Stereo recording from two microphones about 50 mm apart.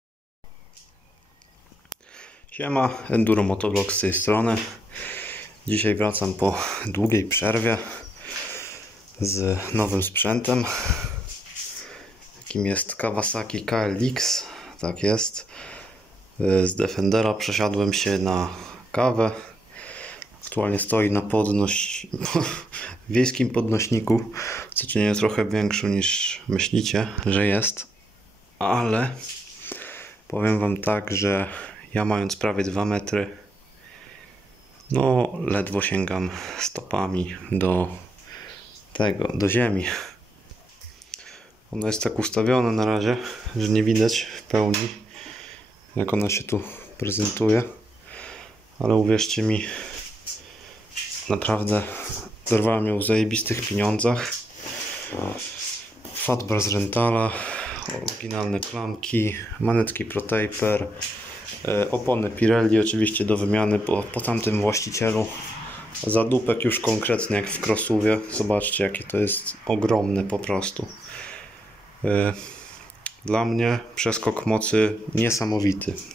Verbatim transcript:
Siema, Enduro Motovlog z tej strony. Dzisiaj wracam po długiej przerwie z nowym sprzętem, jakim jest Kawasaki K L X. Tak jest. Z Defendera przesiadłem się na kawę. Aktualnie stoi na podnoś... wiejskim podnośniku. Co nie jest trochę większy niż myślicie, że jest. Ale powiem wam tak, że ja mając prawie dwa metry, no ledwo sięgam stopami do tego, do ziemi. Ono jest tak ustawione na razie, że nie widać w pełni, jak ona się tu prezentuje. Ale uwierzcie mi, naprawdę dorwałem ją w zajebistych pieniądzach. Fatbar z Rentala, oryginalne klamki, manetki ProTaper, opony Pirelli oczywiście do wymiany po, po tamtym właścicielu. Zadupek już konkretnie jak w crossowie. Zobaczcie, jakie to jest ogromne po prostu. Dla mnie przeskok mocy niesamowity.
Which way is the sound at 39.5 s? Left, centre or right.
Left.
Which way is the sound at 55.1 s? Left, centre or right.
Left.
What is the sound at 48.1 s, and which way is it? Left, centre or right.
Sniff, left.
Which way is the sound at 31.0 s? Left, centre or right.
Left.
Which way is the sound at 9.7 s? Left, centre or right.
Left.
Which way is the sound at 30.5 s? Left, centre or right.
Left.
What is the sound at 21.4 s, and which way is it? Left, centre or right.
Speech, left.